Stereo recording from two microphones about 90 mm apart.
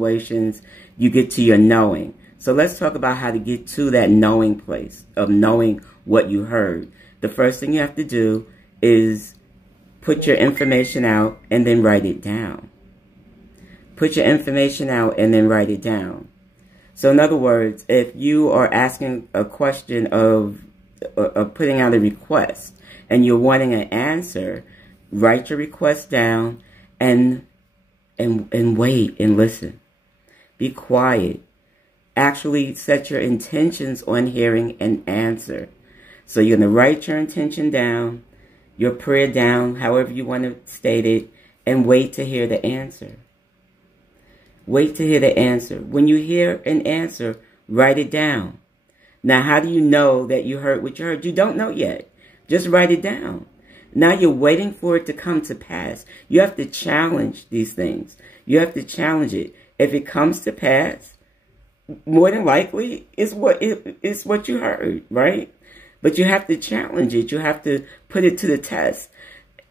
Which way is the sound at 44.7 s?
20° left (ahead or behind).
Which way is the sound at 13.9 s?
25° left (ahead or behind).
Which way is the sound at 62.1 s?
20° left (ahead or behind).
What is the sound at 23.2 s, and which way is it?
Speech, 20° left (ahead or behind).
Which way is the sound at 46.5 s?
20° left (ahead or behind).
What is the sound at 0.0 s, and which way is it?
Speech, 20° left (ahead or behind).